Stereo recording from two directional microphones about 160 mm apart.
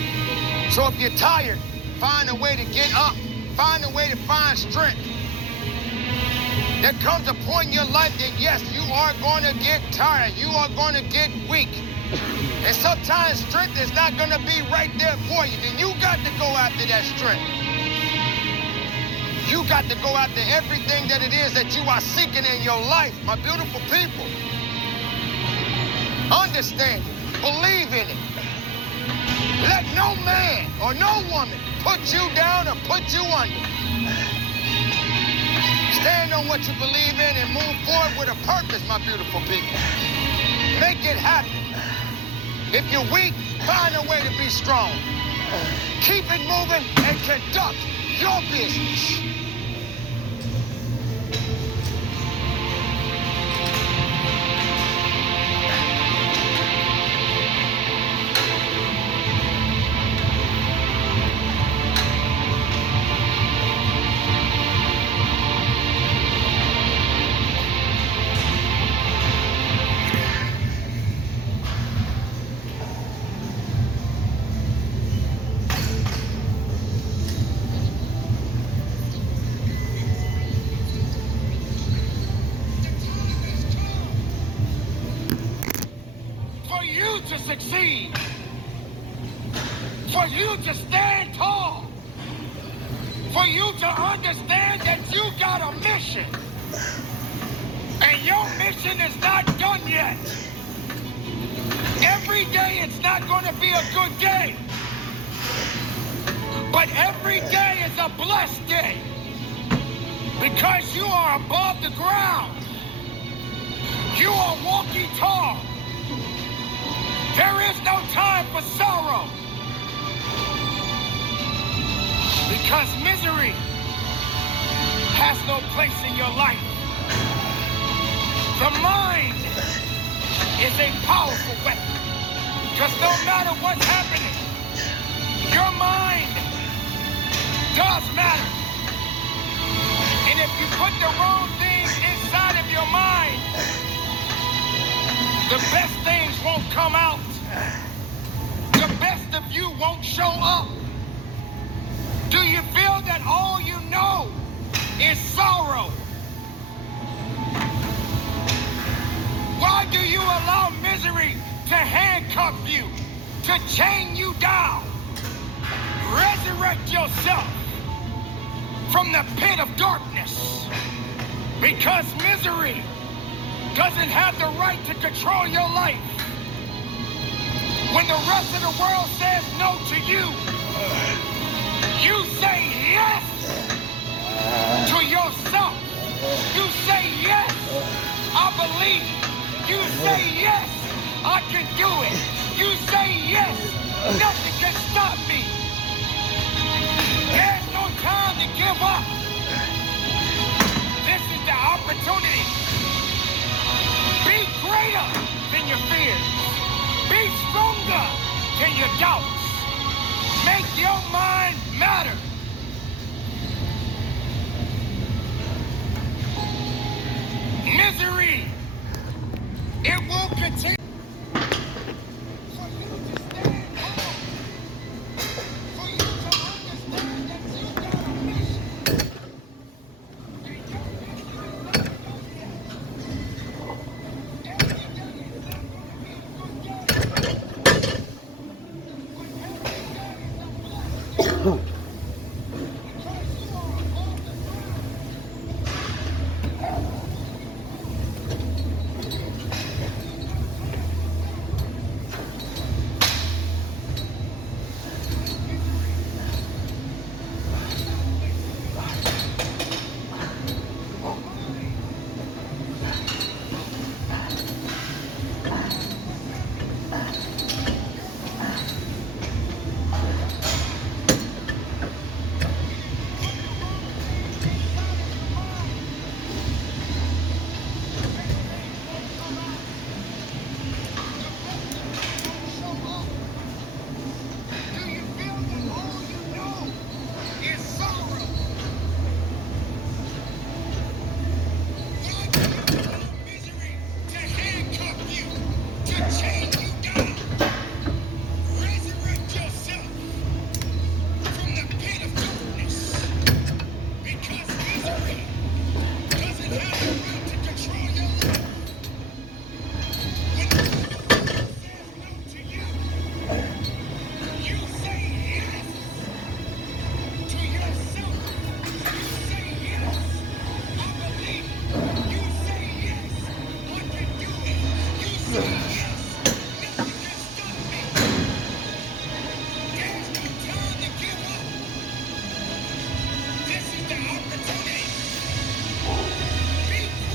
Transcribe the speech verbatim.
So if you're tired, find a way to get up. Find a way to find strength. There comes a point in your life that, yes, you are going to get tired. You are going to get weak. And sometimes strength is not going to be right there for you. Then you got to go after that strength. You got to go after everything that it is that you are seeking in your life, my beautiful people. Understand it. Believe in it. Let no man or no woman put you down or put you under. Stand on what you believe in and move forward with a purpose, my beautiful people. Make it happen. If you're weak, find a way to be strong. Keep it moving and conduct your business. To succeed, for you to stand tall, for you to understand that you got a mission, and your mission is not done yet. Every day it's not going to be a good day, but every day is a blessed day, because you are above the ground. You are walking tall. There is no time for sorrow, because misery has no place in your life. The mind is a powerful weapon, because no matter what's happening, your mind does matter. And if you put the wrong things inside of your mind, the best things won't come out. The best of you won't show up. Do you feel that all you know is sorrow? Why do you allow misery to handcuff you, to chain you down? Resurrect yourself from the pit of darkness, because misery doesn't have the right to control your life. When the rest of the world says no to you, you say yes to yourself. You say yes, I believe. You say yes, I can do it. You say yes, nothing can stop me. There's no time to give up. This is the opportunity. Be greater than your fears. Be stronger than your doubts. Make your mind matter. Misery, it will continue. For you to stand home. For you to understand that you got a mission. And your mission is not done yet. Every day is not going to be a good day. But every day is a blessing.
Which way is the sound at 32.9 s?
25° right (ahead or behind).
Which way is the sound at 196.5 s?
40° right (ahead or behind).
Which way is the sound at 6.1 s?
40° right (ahead or behind).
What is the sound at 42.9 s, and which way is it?
Speech, 50° right (ahead or behind).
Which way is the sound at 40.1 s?
40° right (ahead or behind).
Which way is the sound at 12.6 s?
50° right (ahead or behind).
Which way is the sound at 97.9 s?
35° right (ahead or behind).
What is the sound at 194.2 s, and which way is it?
Speech, 35° right (ahead or behind).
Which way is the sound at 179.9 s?
35° right (ahead or behind).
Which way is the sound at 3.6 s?
50° right (ahead or behind).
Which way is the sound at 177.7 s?
35° right (ahead or behind).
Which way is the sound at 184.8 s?
35° right (ahead or behind).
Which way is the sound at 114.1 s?
35° right (ahead or behind).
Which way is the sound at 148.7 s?
35° right (ahead or behind).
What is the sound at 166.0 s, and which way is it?
Speech, 35° right (ahead or behind).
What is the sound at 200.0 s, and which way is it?
Music, 35° right (ahead or behind).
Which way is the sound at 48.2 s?
50° right (ahead or behind).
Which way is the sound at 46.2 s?
45° right (ahead or behind).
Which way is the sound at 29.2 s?
40° right (ahead or behind).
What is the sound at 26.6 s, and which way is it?
Speech, 25° right (ahead or behind).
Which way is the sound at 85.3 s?
45° right (ahead or behind).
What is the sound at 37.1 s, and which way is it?
Speech, 50° right (ahead or behind).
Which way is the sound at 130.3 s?
35° right (ahead or behind).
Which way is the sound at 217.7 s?
35° right (ahead or behind).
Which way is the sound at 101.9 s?
35° right (ahead or behind).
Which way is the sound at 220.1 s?
25° left (ahead or behind).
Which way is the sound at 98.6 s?
35° right (ahead or behind).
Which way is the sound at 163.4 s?
35° right (ahead or behind).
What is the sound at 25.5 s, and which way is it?
Music, 40° right (ahead or behind).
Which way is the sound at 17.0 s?
50° right (ahead or behind).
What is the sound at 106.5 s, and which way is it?
Speech, 35° right (ahead or behind).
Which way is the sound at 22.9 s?
50° right (ahead or behind).